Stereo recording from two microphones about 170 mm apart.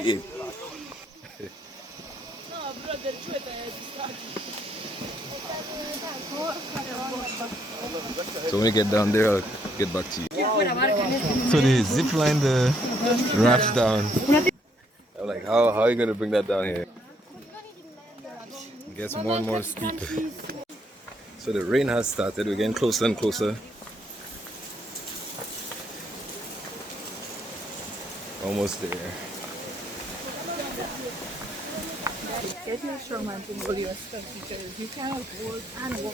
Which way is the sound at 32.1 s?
20° right (ahead or behind).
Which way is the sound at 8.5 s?
20° left (ahead or behind).